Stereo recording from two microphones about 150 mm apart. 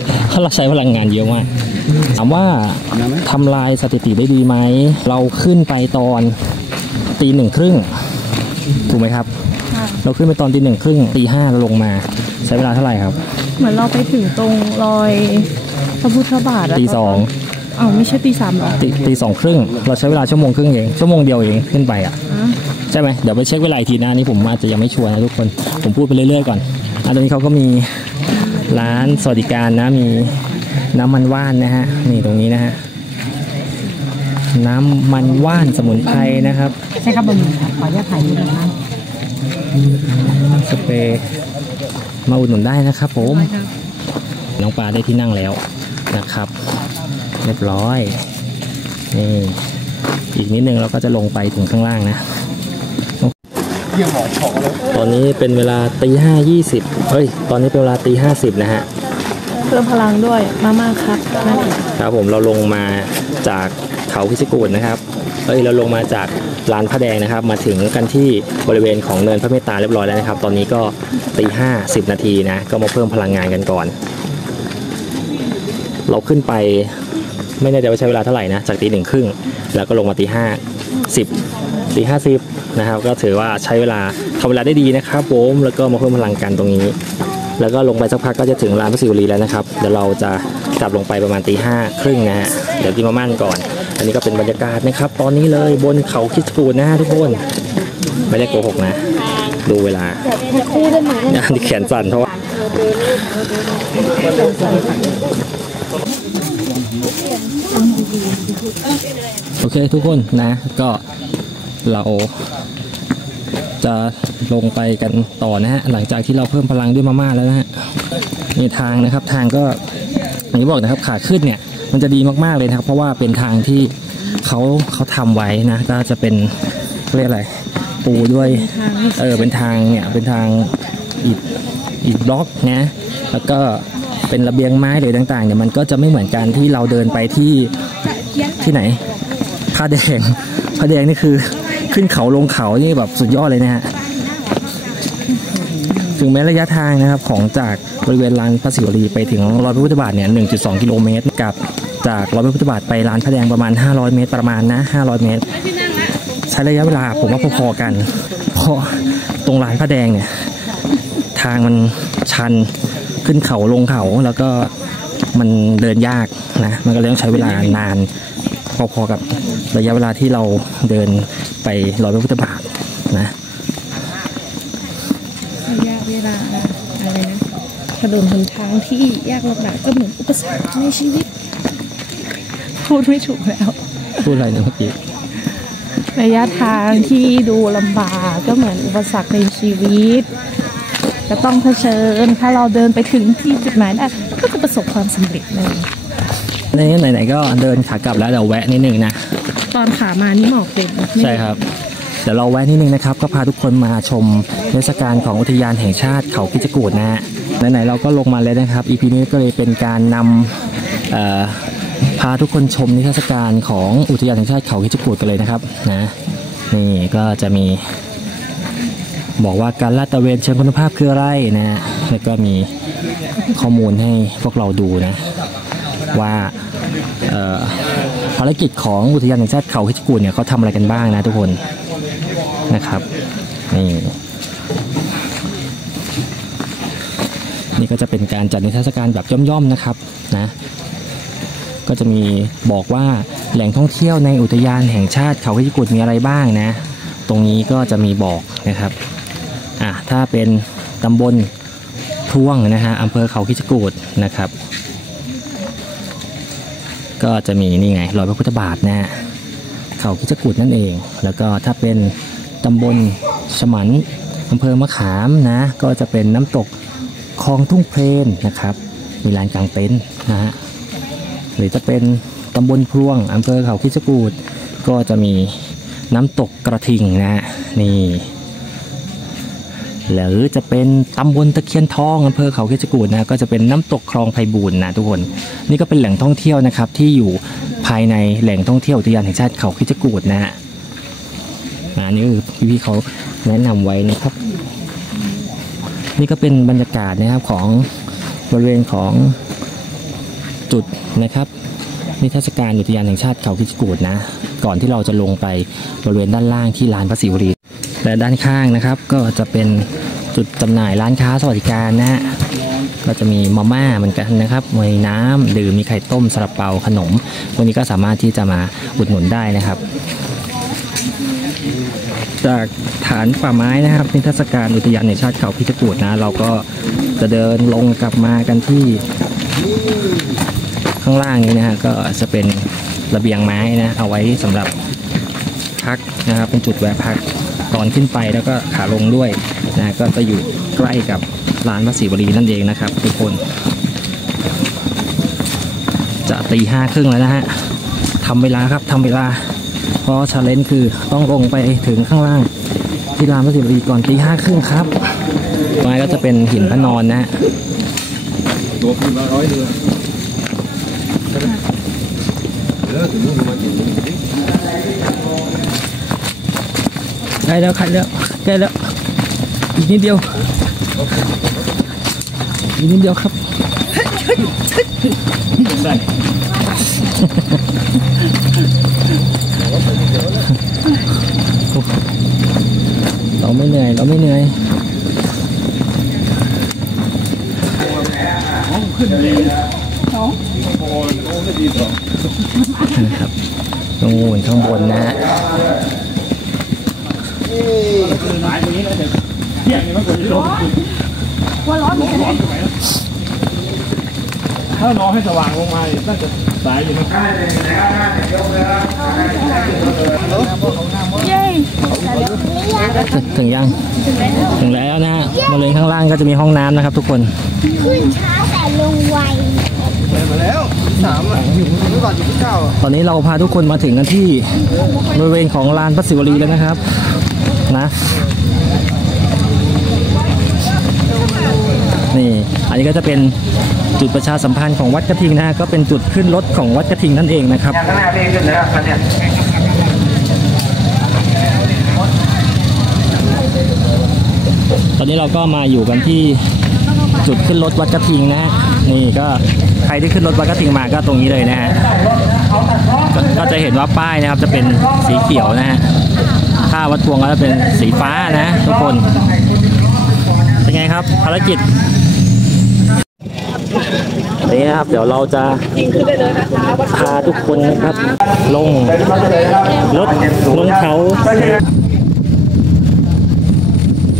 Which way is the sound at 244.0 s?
20° right (ahead or behind).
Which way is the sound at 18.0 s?
5° left (ahead or behind).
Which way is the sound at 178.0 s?
55° left (ahead or behind).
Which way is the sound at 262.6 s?
30° right (ahead or behind).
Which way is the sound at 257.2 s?
Centre (ahead or behind).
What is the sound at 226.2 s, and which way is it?
Speech, 20° right (ahead or behind).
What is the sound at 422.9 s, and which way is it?
Speech, 20° right (ahead or behind).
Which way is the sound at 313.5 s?
5° right (ahead or behind).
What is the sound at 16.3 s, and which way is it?
Speech, 20° left (ahead or behind).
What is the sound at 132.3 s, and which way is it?
Speech, 30° right (ahead or behind).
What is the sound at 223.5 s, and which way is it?
Speech, 25° right (ahead or behind).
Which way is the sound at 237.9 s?
45° right (ahead or behind).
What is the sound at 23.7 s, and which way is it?
Speech, 40° left (ahead or behind).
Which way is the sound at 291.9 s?
40° right (ahead or behind).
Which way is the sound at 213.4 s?
30° right (ahead or behind).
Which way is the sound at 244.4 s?
5° right (ahead or behind).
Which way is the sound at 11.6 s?
20° left (ahead or behind).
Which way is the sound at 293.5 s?
30° left (ahead or behind).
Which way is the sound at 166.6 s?
15° right (ahead or behind).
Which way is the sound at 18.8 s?
20° left (ahead or behind).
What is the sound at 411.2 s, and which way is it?
Speech, 10° right (ahead or behind).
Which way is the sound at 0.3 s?
35° left (ahead or behind).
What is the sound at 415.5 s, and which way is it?
Speech, 30° right (ahead or behind).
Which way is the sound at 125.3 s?
Centre (ahead or behind).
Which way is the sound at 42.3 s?
20° left (ahead or behind).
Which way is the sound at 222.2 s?
40° right (ahead or behind).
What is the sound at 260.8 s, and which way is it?
Speech, 25° right (ahead or behind).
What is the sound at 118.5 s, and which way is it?
Speech, 30° right (ahead or behind).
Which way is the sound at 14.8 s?
15° left (ahead or behind).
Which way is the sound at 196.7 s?
15° right (ahead or behind).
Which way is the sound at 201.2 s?
10° right (ahead or behind).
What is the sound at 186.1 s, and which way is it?
Speech, 5° right (ahead or behind).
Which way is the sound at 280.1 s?
15° left (ahead or behind).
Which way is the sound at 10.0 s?
20° left (ahead or behind).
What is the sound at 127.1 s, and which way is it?
Speech, 20° right (ahead or behind).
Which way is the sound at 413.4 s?
25° right (ahead or behind).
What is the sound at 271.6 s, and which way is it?
Speech, 20° right (ahead or behind).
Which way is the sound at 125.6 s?
10° right (ahead or behind).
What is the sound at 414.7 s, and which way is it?
Speech, 45° right (ahead or behind).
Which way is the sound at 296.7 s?
20° right (ahead or behind).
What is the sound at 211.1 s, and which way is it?
Speech, 15° right (ahead or behind).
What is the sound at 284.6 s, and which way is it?
Speech, 5° left (ahead or behind).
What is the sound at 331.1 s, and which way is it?
Speech, 15° right (ahead or behind).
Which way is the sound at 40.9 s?
10° left (ahead or behind).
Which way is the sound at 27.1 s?
25° left (ahead or behind).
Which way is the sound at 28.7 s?
5° left (ahead or behind).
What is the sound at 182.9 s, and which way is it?
Speech, 5° right (ahead or behind).